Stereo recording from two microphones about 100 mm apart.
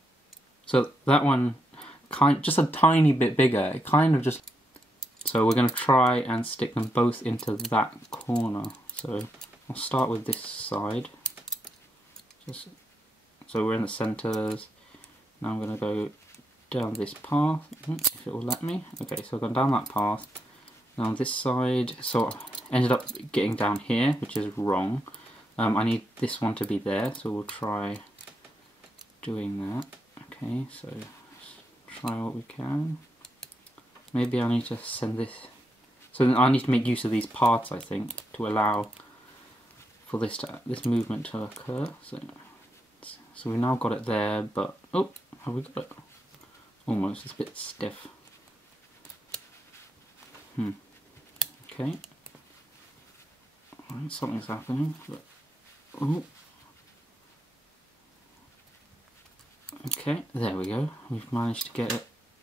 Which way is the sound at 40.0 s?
10° left (ahead or behind).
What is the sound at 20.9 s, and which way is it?
Speech, 15° left (ahead or behind).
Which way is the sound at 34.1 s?
10° left (ahead or behind).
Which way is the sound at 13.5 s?
15° left (ahead or behind).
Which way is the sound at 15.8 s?
10° left (ahead or behind).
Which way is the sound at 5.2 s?
10° left (ahead or behind).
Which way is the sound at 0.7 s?
10° left (ahead or behind).